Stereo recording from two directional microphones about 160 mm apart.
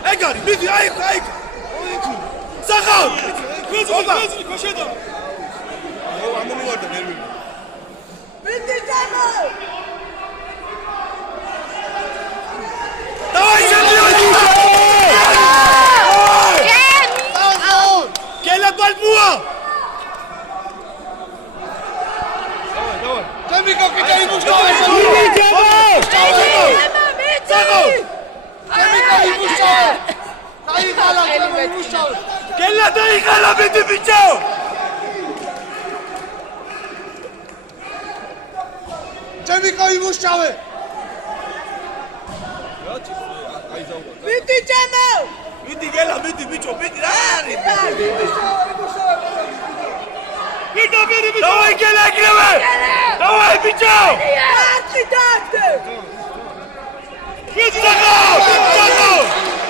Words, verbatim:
اقعد بيدي ايك ايك سخاف نزل نزل كشده هو عمل ورده بيرمي بيدي جمال Quelle la balle pour moi? T'amico che dai buscare! Quelle la dai la vedi vicino! T'amico i buscare! Vedi Jamal! Vedi che la vedi vicino, vedi dai! Vedi vedi vicino! Dove che la greve? Dove vicino? Dai, dai! Vedi da qua!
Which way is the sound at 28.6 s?
60° right (ahead or behind).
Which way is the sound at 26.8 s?
60° right (ahead or behind).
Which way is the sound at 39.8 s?
25° right (ahead or behind).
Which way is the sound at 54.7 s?
55° right (ahead or behind).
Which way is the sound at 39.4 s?
30° right (ahead or behind).